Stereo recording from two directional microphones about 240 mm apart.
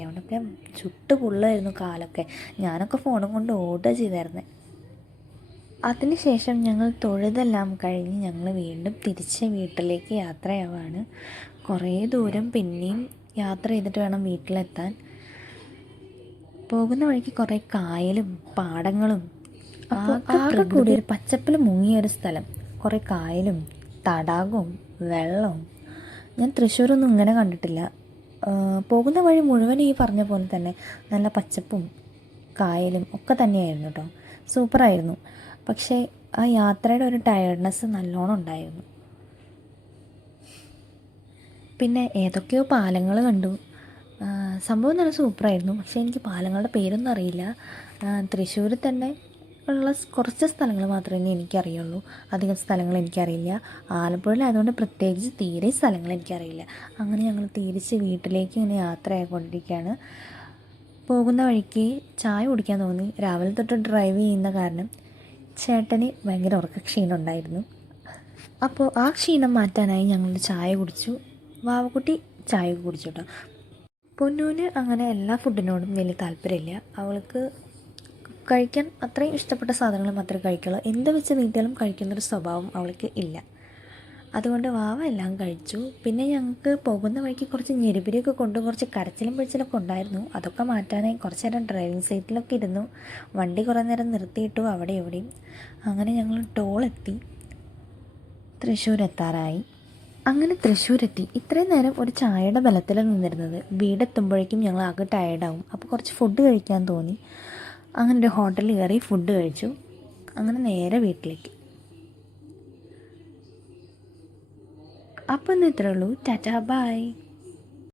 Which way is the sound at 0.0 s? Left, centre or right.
Centre.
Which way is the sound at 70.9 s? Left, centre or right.
Centre.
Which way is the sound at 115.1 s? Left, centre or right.
Centre.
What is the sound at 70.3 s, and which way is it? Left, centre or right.
A woman's voice, centre.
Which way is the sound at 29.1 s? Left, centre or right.
Centre.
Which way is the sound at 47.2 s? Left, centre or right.
Centre.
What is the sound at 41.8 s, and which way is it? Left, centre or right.
A woman's voice, centre.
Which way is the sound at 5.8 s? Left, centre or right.
Centre.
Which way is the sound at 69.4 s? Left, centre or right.
Centre.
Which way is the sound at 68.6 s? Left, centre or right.
Centre.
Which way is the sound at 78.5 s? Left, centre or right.
Centre.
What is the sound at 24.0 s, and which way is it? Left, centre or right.
A woman's voice, centre.